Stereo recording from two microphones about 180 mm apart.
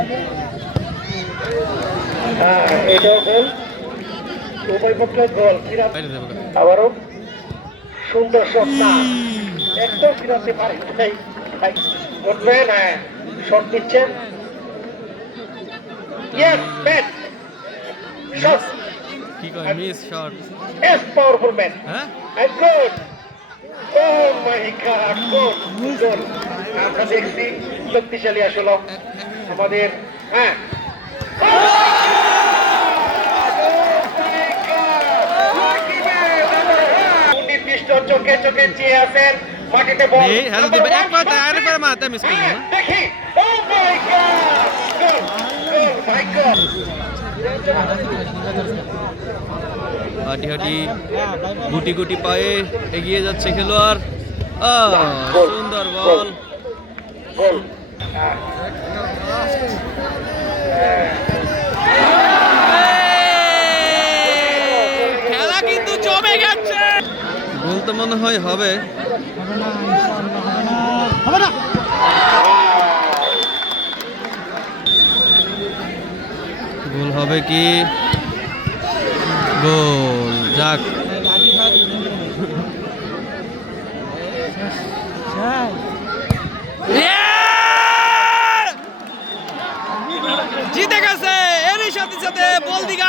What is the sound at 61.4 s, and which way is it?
Run, 45° left (ahead or behind).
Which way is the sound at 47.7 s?
30° right (ahead or behind).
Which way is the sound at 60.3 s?
45° left (ahead or behind).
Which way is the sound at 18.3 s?
45° right (ahead or behind).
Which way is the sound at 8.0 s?
45° right (ahead or behind).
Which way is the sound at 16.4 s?
45° right (ahead or behind).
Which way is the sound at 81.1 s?
40° right (ahead or behind).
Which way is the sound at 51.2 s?
35° right (ahead or behind).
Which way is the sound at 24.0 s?
45° right (ahead or behind).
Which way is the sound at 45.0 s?
45° right (ahead or behind).